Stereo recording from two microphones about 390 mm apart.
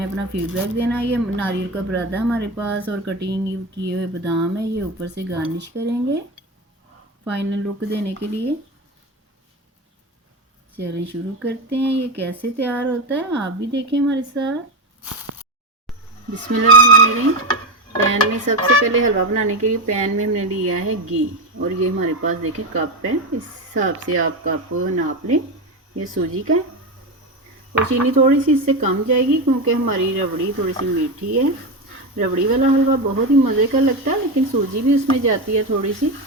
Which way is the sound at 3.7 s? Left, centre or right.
Right.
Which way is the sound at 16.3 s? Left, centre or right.
Right.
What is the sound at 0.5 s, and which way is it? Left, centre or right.
Speech, centre.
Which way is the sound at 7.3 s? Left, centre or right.
Right.